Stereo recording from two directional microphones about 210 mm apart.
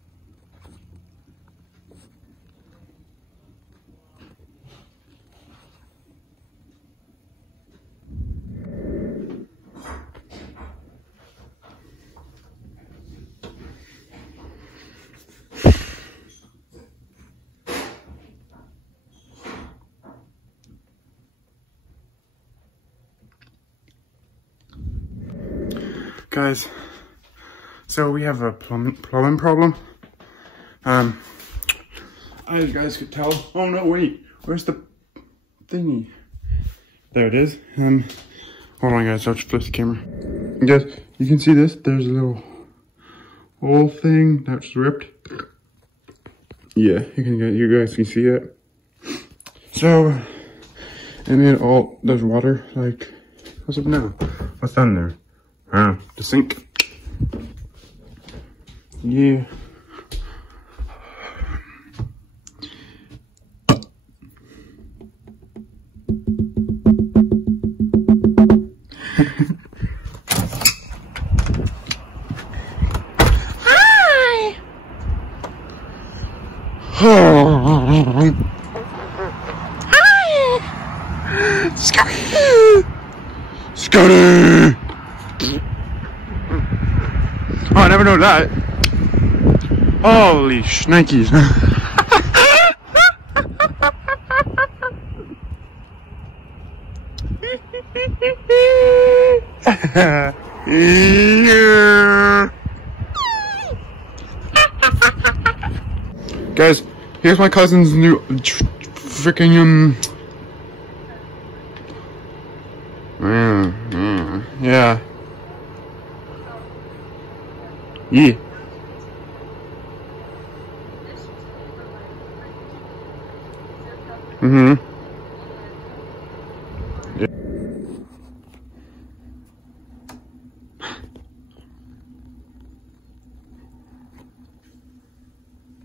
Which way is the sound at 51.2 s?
15° right (ahead or behind).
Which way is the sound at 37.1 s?
45° right (ahead or behind).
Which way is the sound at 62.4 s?
Centre (ahead or behind).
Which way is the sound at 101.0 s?
20° right (ahead or behind).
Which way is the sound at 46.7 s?
5° right (ahead or behind).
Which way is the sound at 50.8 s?
20° right (ahead or behind).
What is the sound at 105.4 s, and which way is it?
Vehicle, centre (ahead or behind).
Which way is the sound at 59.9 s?
5° right (ahead or behind).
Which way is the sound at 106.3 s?
5° right (ahead or behind).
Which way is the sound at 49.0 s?
5° right (ahead or behind).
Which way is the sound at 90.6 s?
5° right (ahead or behind).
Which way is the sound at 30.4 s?
15° left (ahead or behind).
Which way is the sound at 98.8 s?
5° right (ahead or behind).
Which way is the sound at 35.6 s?
40° right (ahead or behind).